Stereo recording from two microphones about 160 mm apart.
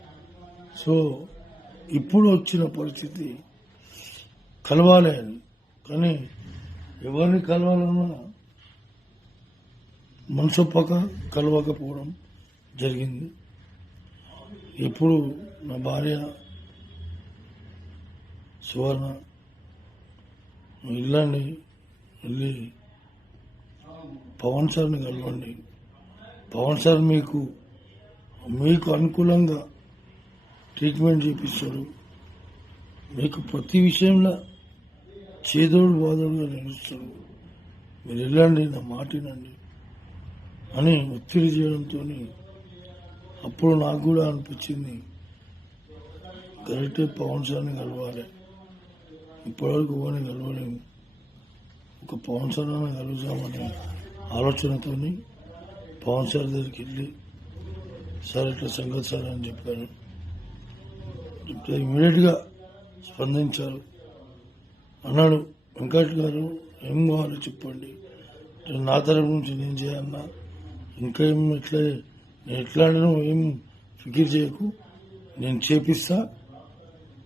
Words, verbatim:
So ఇప్పుడు వచ్చిన పరిస్థితి కలవాలి అని, కానీ ఎవరిని కలవాలన్నా మనసొప్పక కలవకపోవడం జరిగింది. ఎప్పుడు నా భార్య సువర్ణ వెళ్ళండి, వెళ్ళి పవన్ సార్ని కలవండి, పవన్ సార్ మీకు మీకు అనుకూలంగా ట్రీట్మెంట్ చేపిస్తాడు, మీకు ప్రతి విషయంలో చేదోడు బాధోడుగా నిలుస్తాడు, మీరు వెళ్ళండి, నా మాటినండి అని ఒత్తిడి చేయడంతో అప్పుడు నాకు కూడా అనిపించింది కరెక్టే, పవన్ సార్ని కలవాలి. ఇప్పటివరకు ఎవరిని కలవలేము, ఒక పవన్ సార్ అని కలుగుతామనే ఆలోచనతో పవన్ సార్ దగ్గరికి వెళ్ళి సార్ ఇట్లా సంగతి సార్ అని చెప్పాను. చెప్తే ఇమీడియట్గా స్పందించారు. అన్నాడు, వెంకట్ గారు ఏం కావాలో చెప్పండి, నా తరపు నుంచి నేను చేయాలన్నా, ఇంకా ఏం ఎట్లా నేను ఎట్లా ఏం ఫికిర్ చేయకు, నేను చేపిస్తా,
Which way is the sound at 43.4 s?
15° left (ahead or behind).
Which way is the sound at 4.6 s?
15° left (ahead or behind).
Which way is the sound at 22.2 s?
20° left (ahead or behind).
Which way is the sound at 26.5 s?
15° left (ahead or behind).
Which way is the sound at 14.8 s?
15° left (ahead or behind).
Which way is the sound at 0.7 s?
20° left (ahead or behind).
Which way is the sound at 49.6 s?
20° left (ahead or behind).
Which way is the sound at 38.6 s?
15° left (ahead or behind).